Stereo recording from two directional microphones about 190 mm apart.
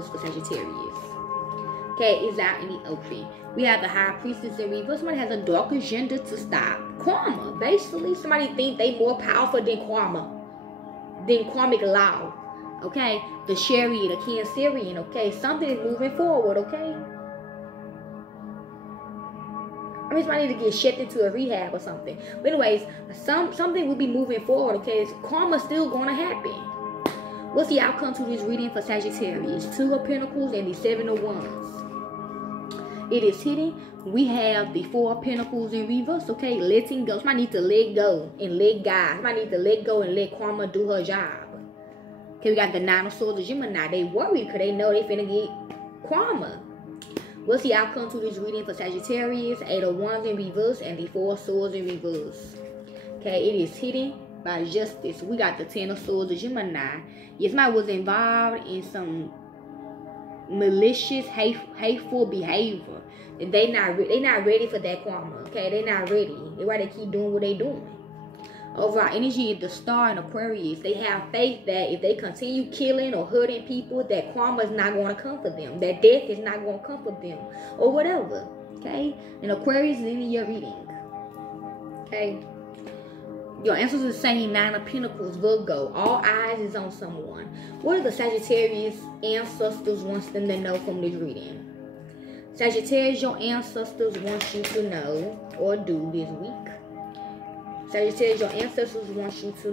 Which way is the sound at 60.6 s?
20° right (ahead or behind).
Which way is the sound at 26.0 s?
55° right (ahead or behind).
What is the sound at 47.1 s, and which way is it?
Music, 20° right (ahead or behind).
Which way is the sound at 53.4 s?
20° right (ahead or behind).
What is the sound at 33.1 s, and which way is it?
A woman's voice, 20° right (ahead or behind).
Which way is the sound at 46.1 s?
50° right (ahead or behind).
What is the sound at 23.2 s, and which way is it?
A woman's voice, 50° right (ahead or behind).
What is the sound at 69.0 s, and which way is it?
A woman's voice, 25° right (ahead or behind).